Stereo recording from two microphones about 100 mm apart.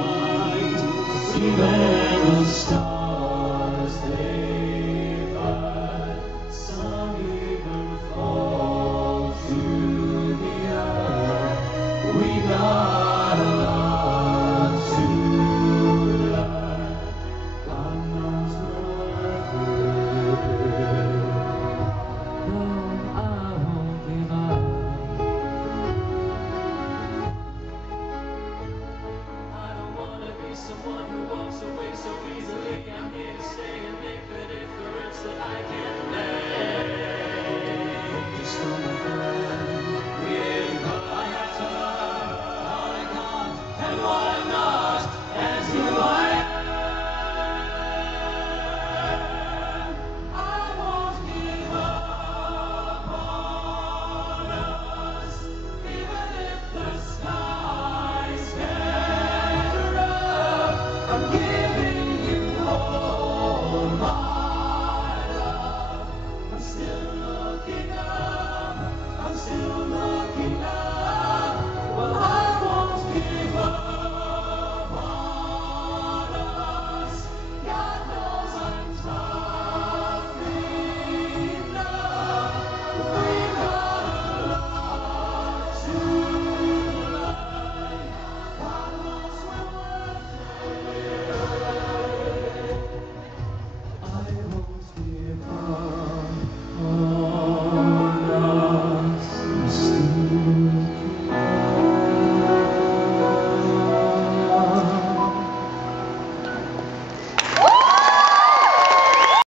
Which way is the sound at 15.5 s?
15° right (ahead or behind).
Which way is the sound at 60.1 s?
10° right (ahead or behind).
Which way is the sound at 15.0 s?
30° right (ahead or behind).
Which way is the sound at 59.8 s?
30° right (ahead or behind).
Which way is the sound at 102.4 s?
25° right (ahead or behind).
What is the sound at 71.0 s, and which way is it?
Choir, 5° right (ahead or behind).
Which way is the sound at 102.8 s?
30° right (ahead or behind).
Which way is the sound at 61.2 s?
10° right (ahead or behind).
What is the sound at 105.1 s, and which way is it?
Music, 30° right (ahead or behind).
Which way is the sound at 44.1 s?
5° right (ahead or behind).